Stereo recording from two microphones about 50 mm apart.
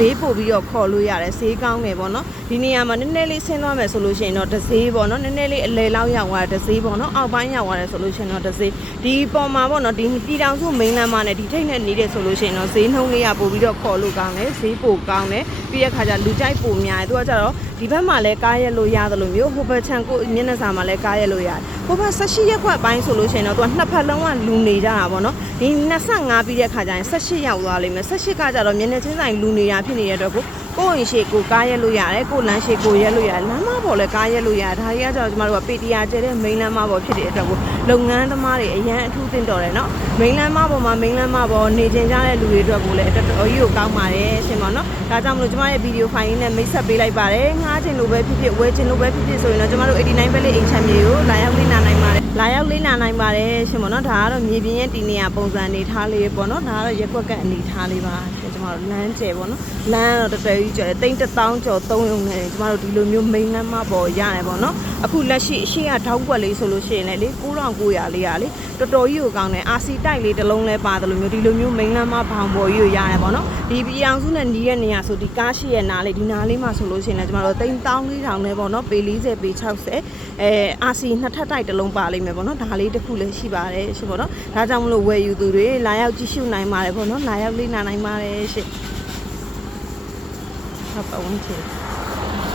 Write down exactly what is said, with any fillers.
ဈေးပို့ပြီးတော့ခေါ်လို့ရတယ်ဈေးကောင်းတယ်ပေါ့နော်ဒီနေရာမှာနည်းနည်းလေးဆင်းသွားမယ်ဆိုလို့ရှိရင်တော့တစ်ဈေးပေါ့နော်နည်းနည်းလေးအလဲလောက်ရောက်သွားတဲ့ဈေးပေါ့နော်အောက်ပိုင်းရောက်သွားတယ်ဆိုလို့ရှိရင်တော့တစ်ဈေးဒီပေါ်မှာပေါ့နော်ဒီပြည်တောင်စုမိန်းလမ်းမနဲ့ဒီထိတ်နဲ့နေတယ်ဆိုလို့ရှိရင်တော့ဈေးနှုန်းလေးကပို့ပြီးတော့ခေါ်လို့ကောင်းတယ်ဈေးပို့ကောင်းတယ်ပြီးတဲ့ခါကျလူကြိုက်ပိုများတယ်သူကကြတော့ဒီဘက်မှာလည်းကားရက်လို့ရတယ်လို့မျိုးဟိုဘက်ချန်ကိုမျက်နှာစာမှာလည်းကားရက်လို့ရတယ်ဟိုဘက်၁၈ရက်ခွက်ပိုင်းဆိုလို့ရှိရင်တော့သူကနှစ်ဖက်လုံးကလူနေကြတာပေါ့နော်ဒီ၂၅ပြီးတဲ့ခါကျရင်၁၈ရောက်သွားလိမ့်မယ်၁၈ကကြတော့မျက်နှာချင်းဆိုင်လူနေတာဖြစ်နေတဲ့အတွက်ကိုကိုယ်ရင်ရှေ့ကိုကားရက်လို့ရတယ်ကိုလမ်းရှေ့ကိုရက်လို့ရတယ်လမ်းမပေါ်လည်းကားရက်လို့ရတယ်ဒါကြီးကကြတော့ကျမတို့ကပေတီယာကျဲတဲ့မိန်းလမ်းမပေါ်ဖြစ်တဲ့အတွက်ကိုလုပ်ငန်းသမားတွေအရန်အထူးသင့်တော်တယ်နော်မိန်းလမ်းမပေါ်မှာမိန်းလမ်းမပေါ်နေကျင်ကြတဲ့လူတွေအတွက်ကိုလည်းအတော်ကြီးကိုကောင်းပါတယ်ရှင်ပါနော်ဒါကြောင့်မလို့ကျမရဲ့ဗီဒီယိုဖိုင်လေးနဲ့မိတ်ဆက်ပေးလိုက်ပါတယ်ငှားခြင်းလိုပဲဖြစ်ဖြစ်ဝယ်ခြင်းလိုပဲဖြစ်ဖြစ်ဆိုရင်တော့ကျမတို့eighty nineပဲလေးအိမ်ချမ်းမြေကိုလာရောက်လေ့လာနိုင်ပါတယ်လာရောက်လေ့လာနိုင်ပါတယ်ရှင်ပါနော်ဒါကတော့မြေပြင်ရဲ့တည်နေရပုံစံအနေထားလေးပေါ့နော်ဒါကတော့ရက်ကွက်ကအနေထားလေးပါရှင်ကျမတို့လမ်းကျယ်ပေါ့နော်လမ်းတော့တော်တော်ကြီးကျယ်တိမ့်တစ်သောင်းကျော်သုံးရုံနဲ့ကျမတို့ဒီလိုမျိုးမိန်းလမ်းမပေါ်ရတယ်ပေါ့နော်အခုလက်ရှိအရှိကထောက်ွက်လေးဆိုလို့ရှိရင်လေကိုးထောင်ကိုးရာလေးရလေတော်တော်ကြီးကိုကောင်းတယ်အာစီတိုက်လေးတစ်လုံးလဲပါတယ်လို့မျိုးဒီလိုမျိုးမိန်းလမ်းမဘောင်ပေါ်ကြီးကိုရတယ်ပေါ့နော်ဒီပြည်အောင်စုနဲ့နီးရဲ့နေရာဆိုဒီကားရှိရဲ့နားလေးဒီနားလေးမှာဆိုလို့ရှိရင်လည်းကျမတို့တိမ့်တောင်းလေးထောင်နဲ့ပေါ့နော်ပေ၄၀ပေ၆၀အဲအာစီနှစ်ထပ်တိုက်တစ်လုံးပါလိမ့်မယ်ပေါ့နော်ဒါလေးတစ်ခုလည်းရှိပါတယ်ရှင်ပေါ့နော်ဒါကြောင့်မလို့ဝယ်ယူသူတွေလာရောက်ကြည့်ရှုနိုင်ပါတယ်ပေါ့နော်လာရောက်လေ့လာနိုင်ပါတယ်ရှင်ဟုတ်ပါဝင်ချေ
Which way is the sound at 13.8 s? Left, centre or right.
Centre.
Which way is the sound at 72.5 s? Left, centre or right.
Right.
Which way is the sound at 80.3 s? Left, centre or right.
Centre.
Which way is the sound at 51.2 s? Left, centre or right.
Right.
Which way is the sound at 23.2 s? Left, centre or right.
Right.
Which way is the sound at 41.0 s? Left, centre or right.
Right.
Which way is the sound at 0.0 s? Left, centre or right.
Right.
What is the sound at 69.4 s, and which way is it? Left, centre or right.
Speech, centre.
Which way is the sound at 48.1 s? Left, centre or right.
Right.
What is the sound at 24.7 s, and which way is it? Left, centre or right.
Speech, right.